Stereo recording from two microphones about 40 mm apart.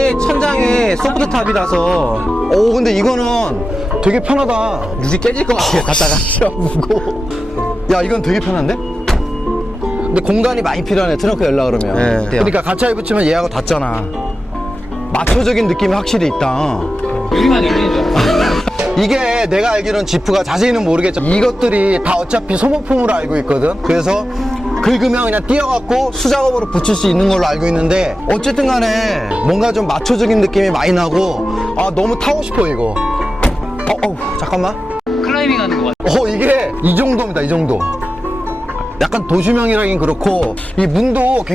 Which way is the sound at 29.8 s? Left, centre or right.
Centre.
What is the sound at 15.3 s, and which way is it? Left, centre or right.
Speech, centre.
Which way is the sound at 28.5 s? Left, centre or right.
Centre.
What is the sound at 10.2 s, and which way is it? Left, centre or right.
Speech, right.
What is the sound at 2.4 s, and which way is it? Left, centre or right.
Speech, centre.